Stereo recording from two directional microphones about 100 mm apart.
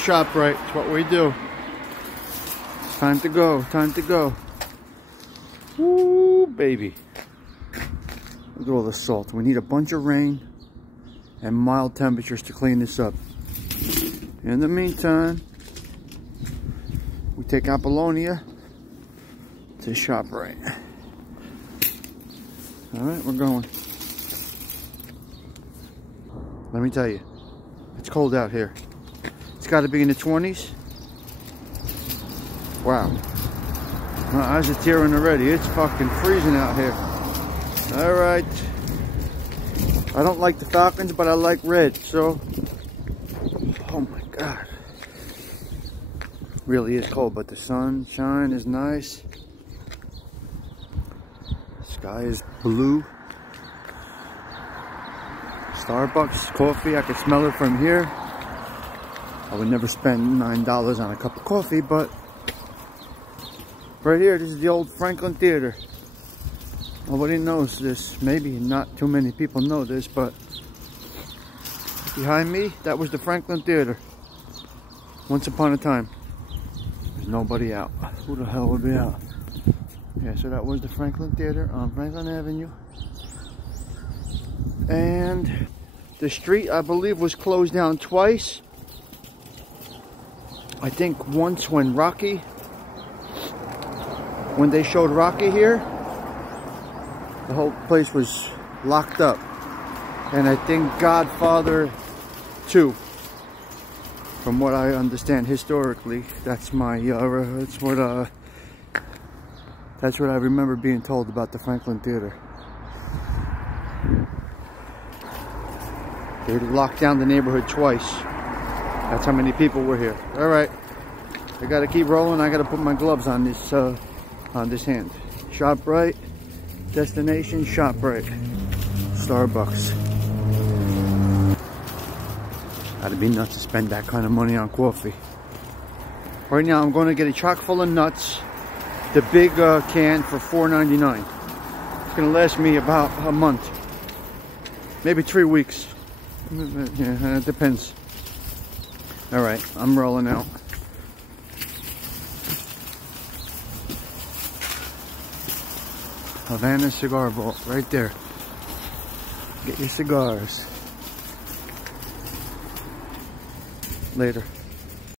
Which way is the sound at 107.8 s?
15° right (ahead or behind).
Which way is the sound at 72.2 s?
15° right (ahead or behind).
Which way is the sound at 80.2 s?
15° right (ahead or behind).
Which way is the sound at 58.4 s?
25° right (ahead or behind).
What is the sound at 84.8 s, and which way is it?
Speech, centre (ahead or behind).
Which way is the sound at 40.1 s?
30° right (ahead or behind).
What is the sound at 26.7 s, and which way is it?
Speech, centre (ahead or behind).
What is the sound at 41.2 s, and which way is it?
Speech, 20° right (ahead or behind).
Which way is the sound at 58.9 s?
15° right (ahead or behind).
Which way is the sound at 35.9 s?
10° left (ahead or behind).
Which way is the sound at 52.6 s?
30° right (ahead or behind).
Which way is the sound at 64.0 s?
25° right (ahead or behind).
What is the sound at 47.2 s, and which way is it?
Speech, 30° right (ahead or behind).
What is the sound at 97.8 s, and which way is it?
Speech, 35° right (ahead or behind).